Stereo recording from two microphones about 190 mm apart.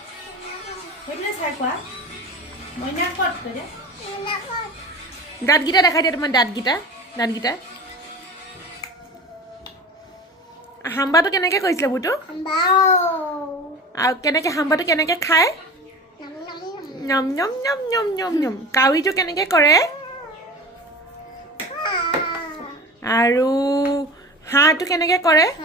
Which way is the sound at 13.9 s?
15° left (ahead or behind).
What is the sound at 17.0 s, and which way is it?
Speech, 15° left (ahead or behind).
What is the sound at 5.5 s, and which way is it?
A woman's voice, 20° left (ahead or behind).